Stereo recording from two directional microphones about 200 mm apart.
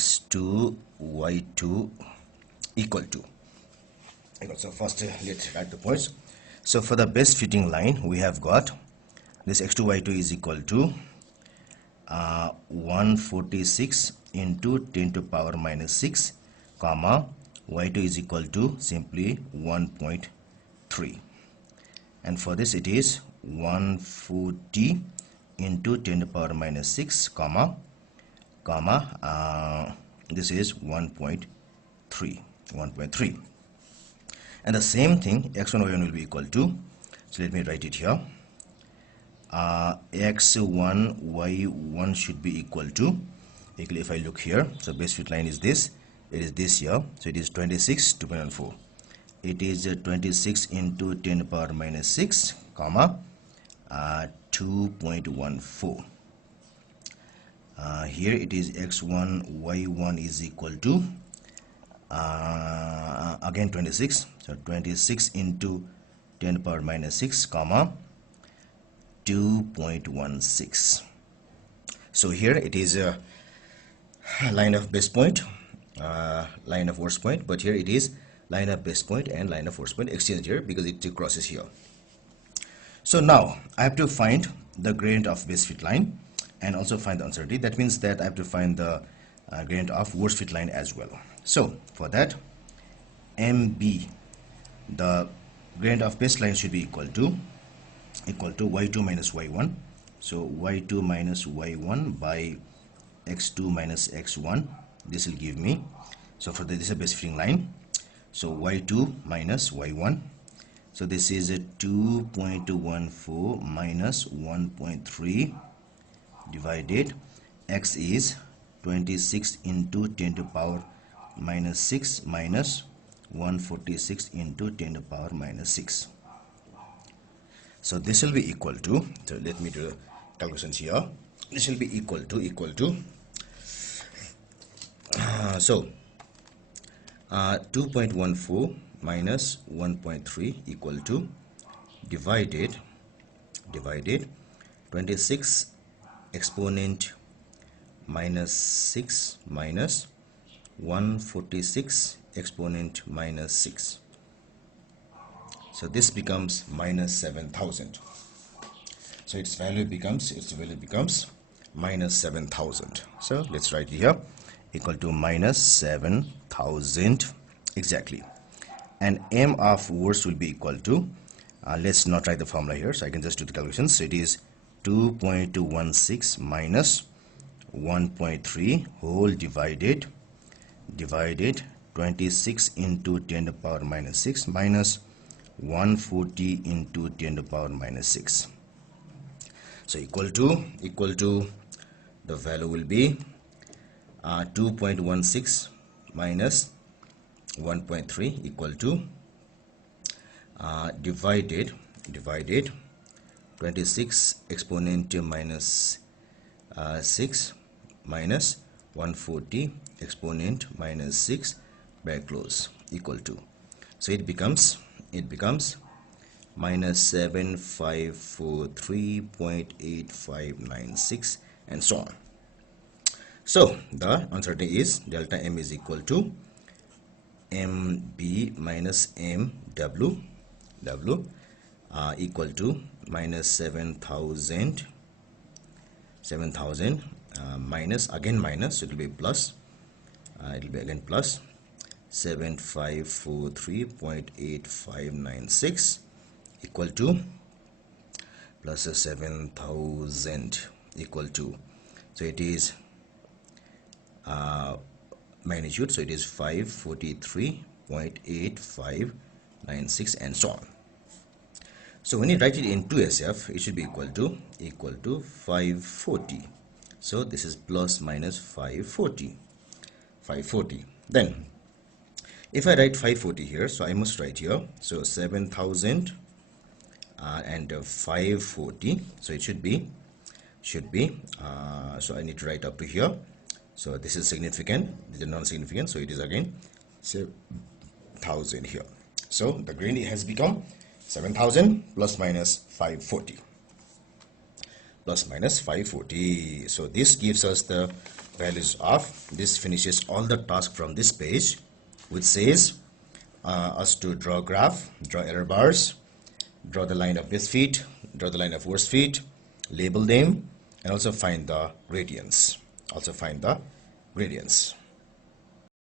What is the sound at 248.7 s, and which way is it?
Speech, 50° right (ahead or behind).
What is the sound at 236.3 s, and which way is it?
Speech, 50° right (ahead or behind).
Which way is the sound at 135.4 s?
45° right (ahead or behind).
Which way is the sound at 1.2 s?
55° right (ahead or behind).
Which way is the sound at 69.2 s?
50° right (ahead or behind).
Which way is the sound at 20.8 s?
55° right (ahead or behind).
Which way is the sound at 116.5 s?
50° right (ahead or behind).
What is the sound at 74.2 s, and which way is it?
Speech, 50° right (ahead or behind).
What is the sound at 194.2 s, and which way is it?
Speech, 55° right (ahead or behind).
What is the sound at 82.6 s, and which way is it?
Speech, 45° right (ahead or behind).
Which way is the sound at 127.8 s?
55° right (ahead or behind).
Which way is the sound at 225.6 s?
50° right (ahead or behind).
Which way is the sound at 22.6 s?
55° right (ahead or behind).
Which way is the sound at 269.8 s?
50° right (ahead or behind).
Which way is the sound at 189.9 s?
50° right (ahead or behind).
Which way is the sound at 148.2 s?
50° right (ahead or behind).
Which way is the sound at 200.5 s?
50° right (ahead or behind).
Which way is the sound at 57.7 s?
50° right (ahead or behind).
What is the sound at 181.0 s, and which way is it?
Speech, 50° right (ahead or behind).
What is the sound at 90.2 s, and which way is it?
Speech, 50° right (ahead or behind).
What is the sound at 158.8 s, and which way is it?
Speech, 50° right (ahead or behind).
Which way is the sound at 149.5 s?
50° right (ahead or behind).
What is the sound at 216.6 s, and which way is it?
Speech, 55° right (ahead or behind).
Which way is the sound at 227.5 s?
55° right (ahead or behind).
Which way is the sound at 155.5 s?
55° right (ahead or behind).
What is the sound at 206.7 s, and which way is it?
Speech, 50° right (ahead or behind).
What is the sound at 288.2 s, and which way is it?
Speech, 50° right (ahead or behind).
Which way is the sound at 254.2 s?
50° right (ahead or behind).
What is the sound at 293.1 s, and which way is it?
Speech, 60° right (ahead or behind).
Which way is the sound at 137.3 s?
50° right (ahead or behind).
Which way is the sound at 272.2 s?
50° right (ahead or behind).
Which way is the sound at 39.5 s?
55° right (ahead or behind).